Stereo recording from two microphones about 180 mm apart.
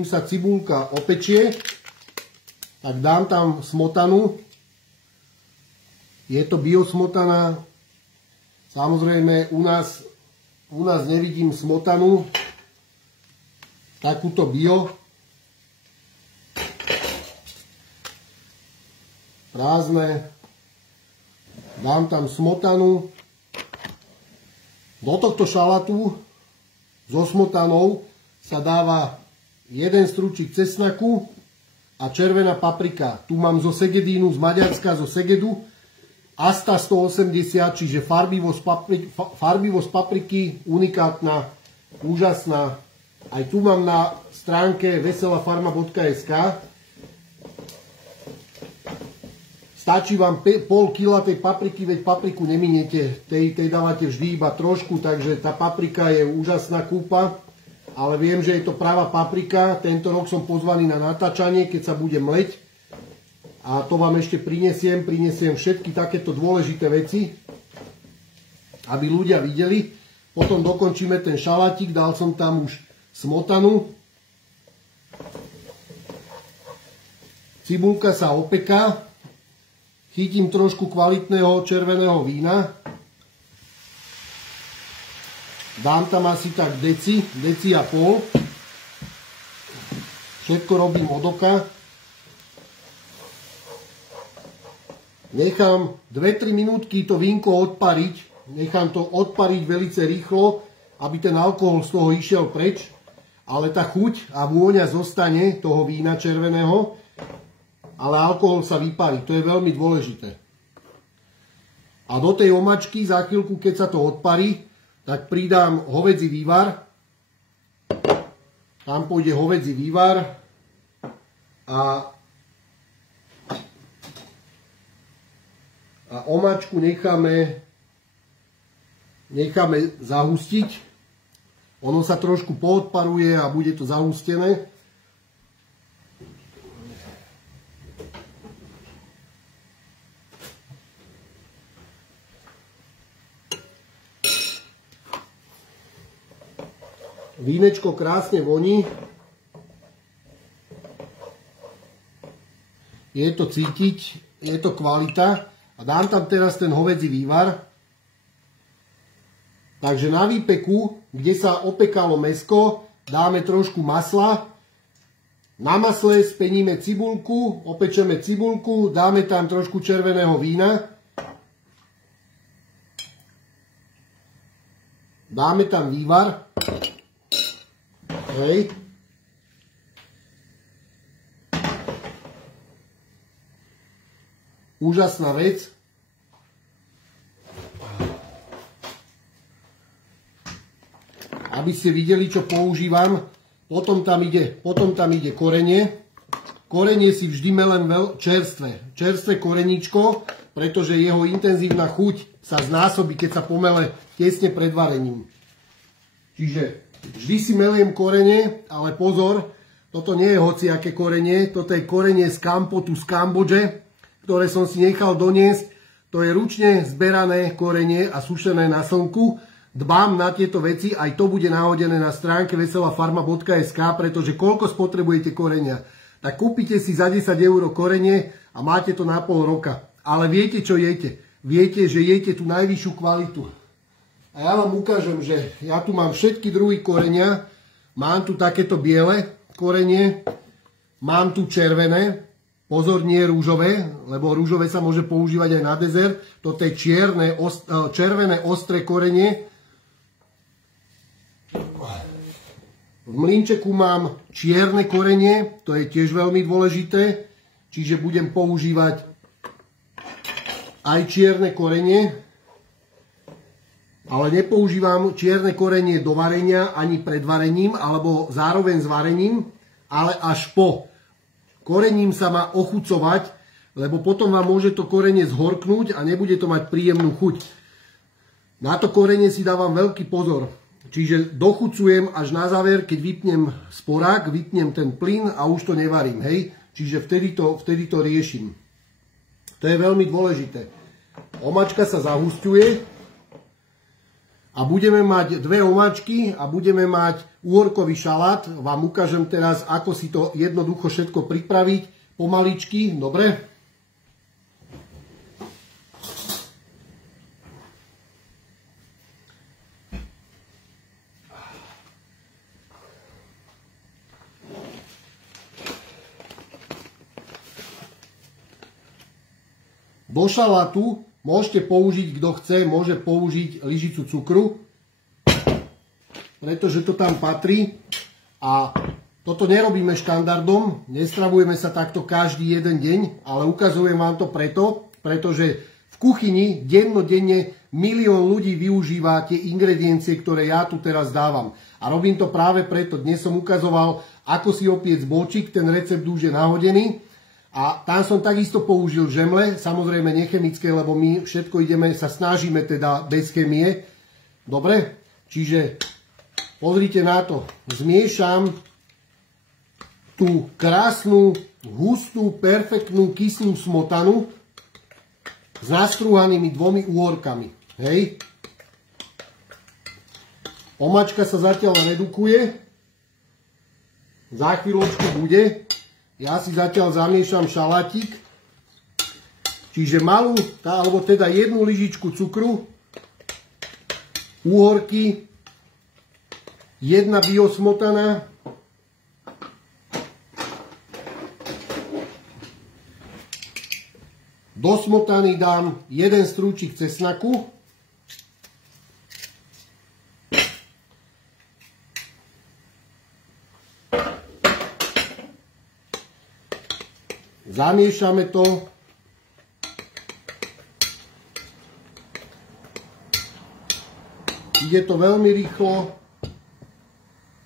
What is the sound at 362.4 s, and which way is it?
Speech, 20° right (ahead or behind).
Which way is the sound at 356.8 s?
20° right (ahead or behind).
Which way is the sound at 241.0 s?
30° right (ahead or behind).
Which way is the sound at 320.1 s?
20° right (ahead or behind).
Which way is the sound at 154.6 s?
25° right (ahead or behind).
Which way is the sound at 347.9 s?
20° right (ahead or behind).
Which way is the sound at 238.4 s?
25° right (ahead or behind).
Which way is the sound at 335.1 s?
20° right (ahead or behind).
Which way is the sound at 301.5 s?
20° right (ahead or behind).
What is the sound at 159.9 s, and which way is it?
Speech, 20° right (ahead or behind).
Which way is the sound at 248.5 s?
25° right (ahead or behind).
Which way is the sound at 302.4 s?
40° left (ahead or behind).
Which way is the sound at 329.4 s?
20° right (ahead or behind).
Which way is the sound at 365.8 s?
20° right (ahead or behind).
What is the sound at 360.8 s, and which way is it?
Speech, 20° right (ahead or behind).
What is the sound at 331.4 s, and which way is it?
Speech, 20° right (ahead or behind).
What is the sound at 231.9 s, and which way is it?
Speech, 15° right (ahead or behind).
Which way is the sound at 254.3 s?
20° right (ahead or behind).